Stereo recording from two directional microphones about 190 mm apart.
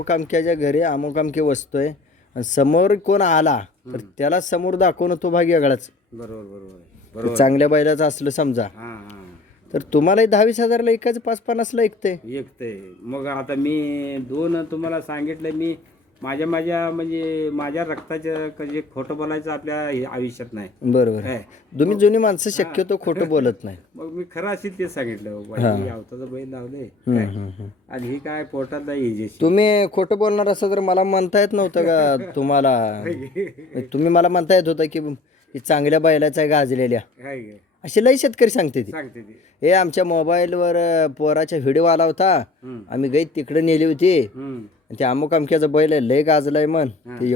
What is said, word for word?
अमुकामक्याच्या घरी अमुकामके वस्तू आहे आणि समोर कोण आला तर त्याला समोर दाखवणं तो भाग वेगळाच. बरोबर बरोबर बरोबर. चांगल्या बैलाचं असलं समजा तर तुम्हाला दहावीस हजारला एकाच पाच पन्नासला ऐकते ऐकते. मग आता मी दोन तुम्हाला सांगितलं, मी माझ्या माझ्या म्हणजे माझ्या रक्ताचं कधी खोटं बोलायचं आपल्या आयुष्यात नाही. बरोबर आहे. तुम्ही जुनी माणसं शक्यतो खोटं बोलत नाही. मग मी खरं असेल ते सांगितलं, आवताचं बैल लावले आणि ही काय पोटात नाही. तुम्ही खोटं बोलणार असं तर मला म्हणता येत नव्हतं का तुम्हाला? तुम्ही मला म्हणता येत होता की चांगल्या बैलाच्या गाजलेल्या असे लई शेतकरी सांगते ती. हे आमच्या मोबाईलवर पोराच्या व्हिडिओ आला होता, आम्ही गई तिकडे नेली होती, ते अमुक अमक्याचं बैल लय गाजलाय म्हण.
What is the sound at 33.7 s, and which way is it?
Speech, 40° left (ahead or behind).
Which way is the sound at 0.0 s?
40° left (ahead or behind).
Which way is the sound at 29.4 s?
30° left (ahead or behind).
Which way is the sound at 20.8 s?
40° left (ahead or behind).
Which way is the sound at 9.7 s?
40° left (ahead or behind).